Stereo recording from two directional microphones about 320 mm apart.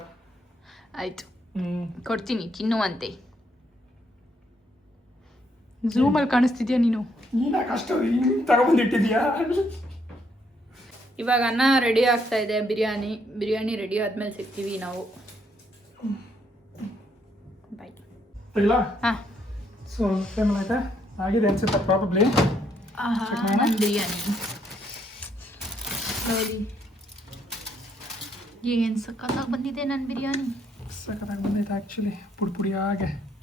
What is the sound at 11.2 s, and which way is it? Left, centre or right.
A woman's voice, centre.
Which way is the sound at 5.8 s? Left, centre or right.
Centre.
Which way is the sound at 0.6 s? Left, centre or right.
Centre.